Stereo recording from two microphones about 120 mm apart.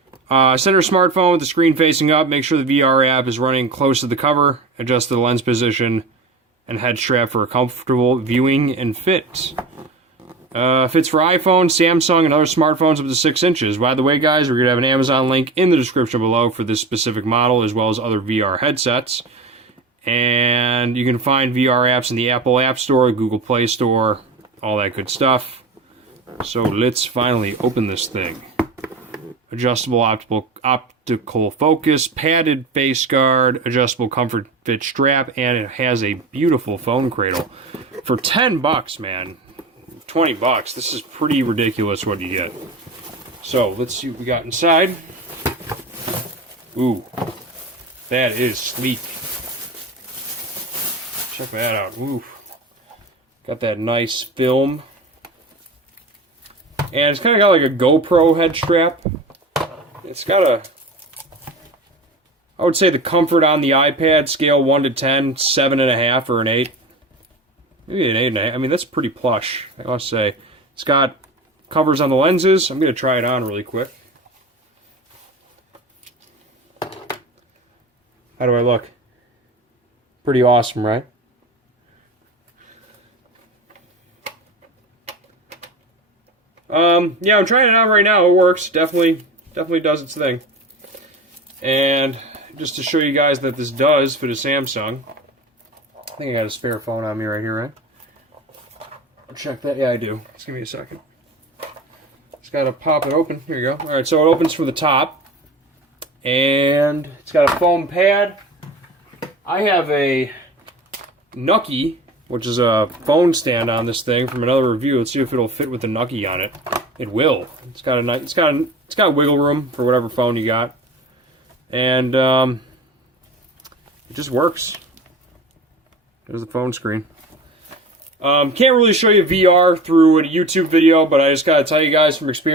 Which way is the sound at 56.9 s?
50° right (ahead or behind).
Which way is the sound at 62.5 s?
55° right (ahead or behind).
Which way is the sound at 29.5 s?
70° right (ahead or behind).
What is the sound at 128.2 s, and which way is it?
Speech, 65° right (ahead or behind).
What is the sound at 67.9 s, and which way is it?
Speech, 45° right (ahead or behind).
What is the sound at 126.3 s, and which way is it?
Speech, 20° right (ahead or behind).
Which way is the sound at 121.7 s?
45° right (ahead or behind).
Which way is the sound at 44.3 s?
90° right.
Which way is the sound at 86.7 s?
90° right.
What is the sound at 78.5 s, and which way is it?
Speech, 85° right.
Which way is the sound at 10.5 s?
65° right (ahead or behind).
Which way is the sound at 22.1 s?
60° right (ahead or behind).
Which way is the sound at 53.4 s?
45° right (ahead or behind).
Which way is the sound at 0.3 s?
55° right (ahead or behind).